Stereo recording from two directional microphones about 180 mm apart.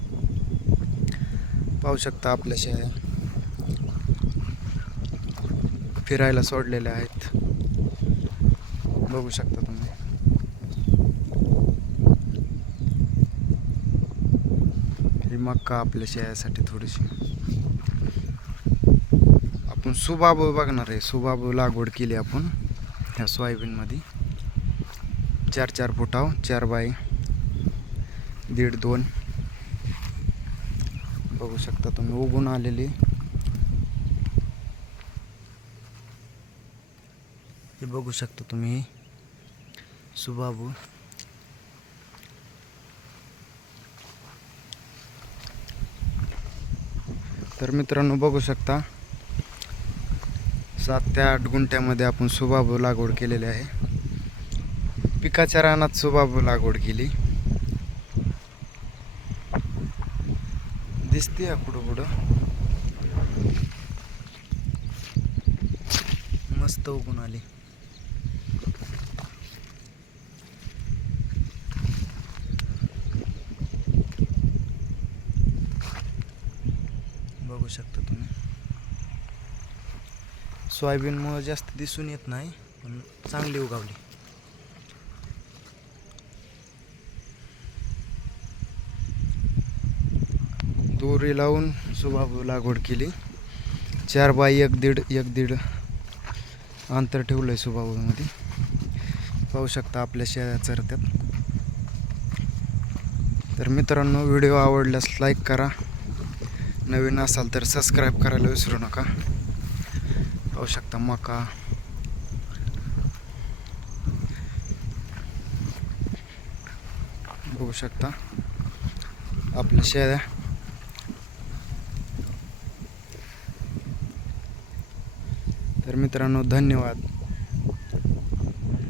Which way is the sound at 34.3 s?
5° left (ahead or behind).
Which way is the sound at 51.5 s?
5° left (ahead or behind).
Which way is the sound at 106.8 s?
Centre (ahead or behind).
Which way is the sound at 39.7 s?
5° right (ahead or behind).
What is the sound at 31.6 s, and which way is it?
Speech, 10° right (ahead or behind).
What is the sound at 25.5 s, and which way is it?
Speech, 5° right (ahead or behind).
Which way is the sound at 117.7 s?
Centre (ahead or behind).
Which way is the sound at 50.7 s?
10° right (ahead or behind).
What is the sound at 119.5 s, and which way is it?
Speech, 5° left (ahead or behind).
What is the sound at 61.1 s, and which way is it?
Speech, 15° right (ahead or behind).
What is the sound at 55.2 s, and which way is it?
Speech, 25° right (ahead or behind).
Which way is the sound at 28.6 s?
15° right (ahead or behind).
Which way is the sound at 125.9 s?
10° left (ahead or behind).